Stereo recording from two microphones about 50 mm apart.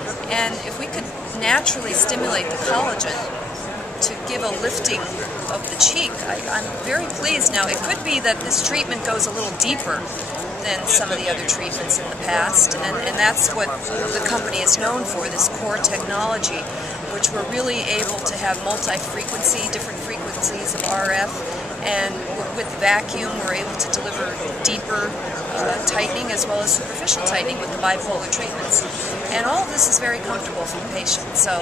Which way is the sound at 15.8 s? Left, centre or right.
Centre.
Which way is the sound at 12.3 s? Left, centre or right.
Centre.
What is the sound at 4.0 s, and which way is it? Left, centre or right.
Speech, centre.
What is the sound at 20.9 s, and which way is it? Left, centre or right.
Speech, centre.